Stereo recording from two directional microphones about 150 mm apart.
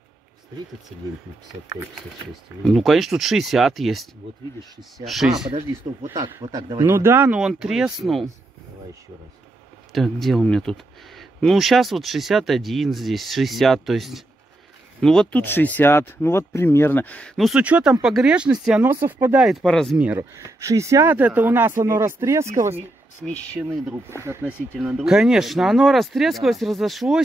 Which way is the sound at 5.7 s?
15° right (ahead or behind).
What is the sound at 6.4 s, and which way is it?
Speech, 30° right (ahead or behind).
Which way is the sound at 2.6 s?
Centre (ahead or behind).